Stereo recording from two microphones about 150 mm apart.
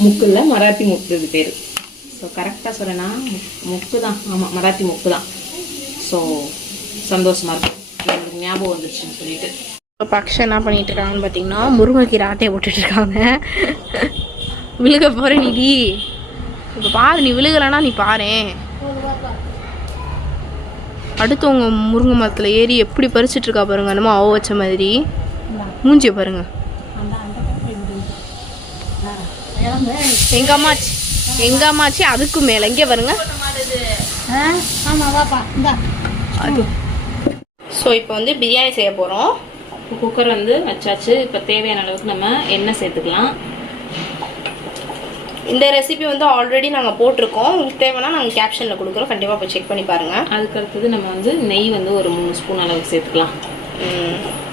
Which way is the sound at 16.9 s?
Centre (ahead or behind).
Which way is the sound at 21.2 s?
5° left (ahead or behind).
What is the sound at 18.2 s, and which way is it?
A woman's voice, centre (ahead or behind).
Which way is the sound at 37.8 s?
5° left (ahead or behind).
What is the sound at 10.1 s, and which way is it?
A woman's voice, 20° right (ahead or behind).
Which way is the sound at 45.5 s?
5° left (ahead or behind).